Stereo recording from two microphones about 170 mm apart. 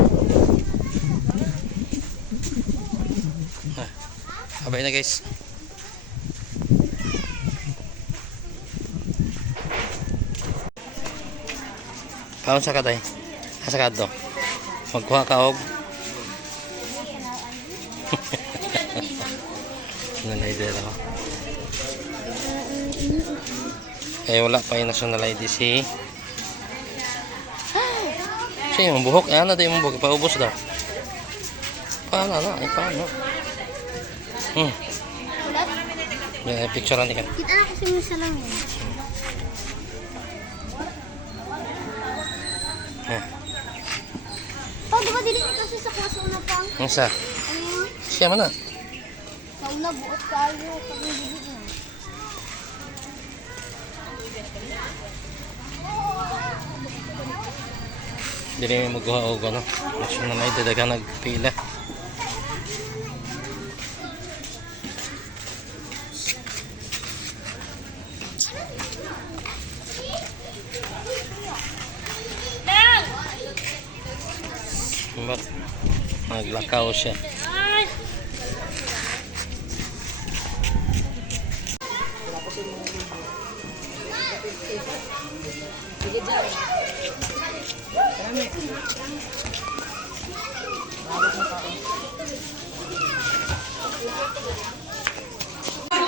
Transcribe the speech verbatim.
Ah, abay na guys. Kaon sa katay. Asa ka to? Magkuha ka og. National I D ako. Kaya wala pa yung national I D si siya yung buhok. Eh ano daw yung buhok? Paubos daw. Paano na? Eh paano? Hmm. May picture natin ka. Kita na kasi mo sa lang yun. Eh. Oh, diba dili kasi sa kuha sa una pang? Ano sa? Ano? Siya man na. Sa una buot kayo. Pag-ibigit na. Dili may magkuha o gano'n. National I D daga nagpila. Naglakaw siya.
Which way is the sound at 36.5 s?
20° left (ahead or behind).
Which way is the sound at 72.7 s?
50° left (ahead or behind).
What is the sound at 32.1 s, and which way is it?
Speech, 20° left (ahead or behind).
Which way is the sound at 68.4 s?
10° left (ahead or behind).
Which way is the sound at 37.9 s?
25° right (ahead or behind).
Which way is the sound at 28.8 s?
20° left (ahead or behind).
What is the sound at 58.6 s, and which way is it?
Speech, 30° left (ahead or behind).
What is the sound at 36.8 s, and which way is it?
Speech, 30° left (ahead or behind).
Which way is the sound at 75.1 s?
15° left (ahead or behind).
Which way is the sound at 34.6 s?
20° left (ahead or behind).